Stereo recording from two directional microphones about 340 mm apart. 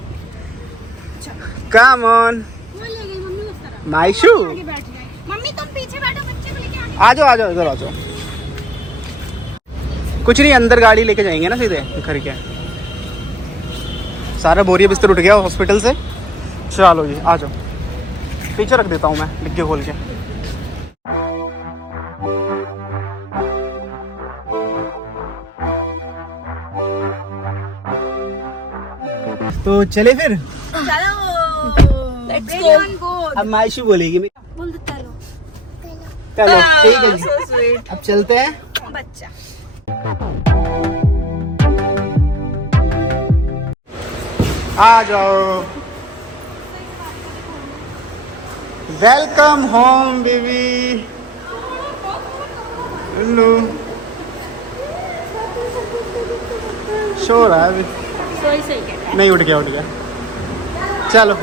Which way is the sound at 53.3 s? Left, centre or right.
Right.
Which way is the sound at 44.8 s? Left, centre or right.
Centre.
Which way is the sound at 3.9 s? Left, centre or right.
Centre.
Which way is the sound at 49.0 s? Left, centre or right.
Centre.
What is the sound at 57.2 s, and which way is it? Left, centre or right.
Speech, centre.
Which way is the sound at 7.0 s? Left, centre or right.
Centre.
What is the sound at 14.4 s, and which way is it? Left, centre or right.
Speech, centre.